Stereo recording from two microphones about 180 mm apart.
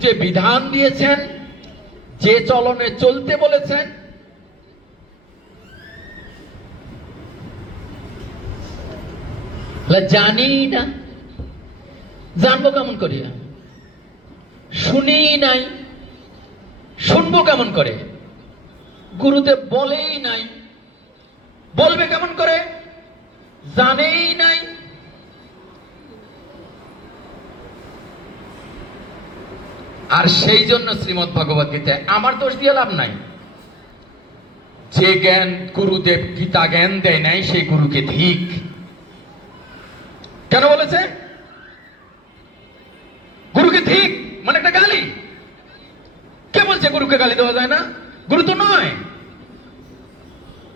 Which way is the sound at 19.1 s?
35° right (ahead or behind).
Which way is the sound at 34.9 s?
25° right (ahead or behind).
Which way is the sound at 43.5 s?
35° right (ahead or behind).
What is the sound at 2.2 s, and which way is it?
A man's voice, 35° right (ahead or behind).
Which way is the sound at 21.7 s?
35° right (ahead or behind).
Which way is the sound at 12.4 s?
35° right (ahead or behind).